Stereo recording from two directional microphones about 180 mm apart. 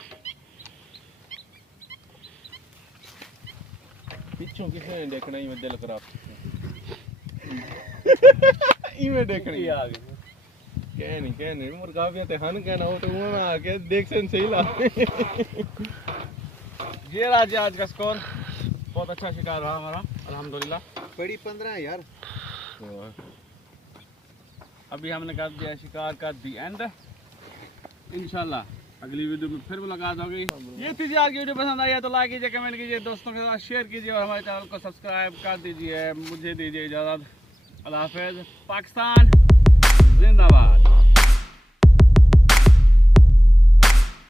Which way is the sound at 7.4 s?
45° right (ahead or behind).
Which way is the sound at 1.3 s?
50° left (ahead or behind).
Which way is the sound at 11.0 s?
50° right (ahead or behind).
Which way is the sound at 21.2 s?
60° left (ahead or behind).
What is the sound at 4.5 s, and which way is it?
Speech, 40° right (ahead or behind).